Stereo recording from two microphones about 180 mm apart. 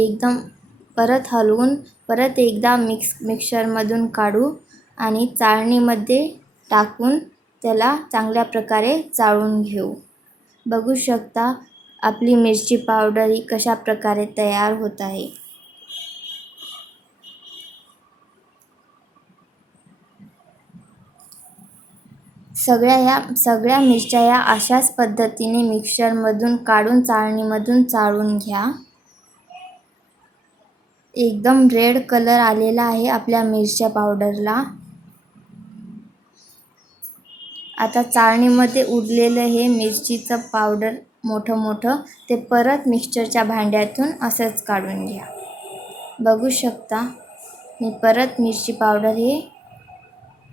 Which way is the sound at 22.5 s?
15° right (ahead or behind).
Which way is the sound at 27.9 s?
20° right (ahead or behind).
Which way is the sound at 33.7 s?
15° right (ahead or behind).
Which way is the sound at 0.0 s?
5° right (ahead or behind).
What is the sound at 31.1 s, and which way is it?
A woman's voice, 20° right (ahead or behind).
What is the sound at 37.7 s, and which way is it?
A woman's voice, 10° right (ahead or behind).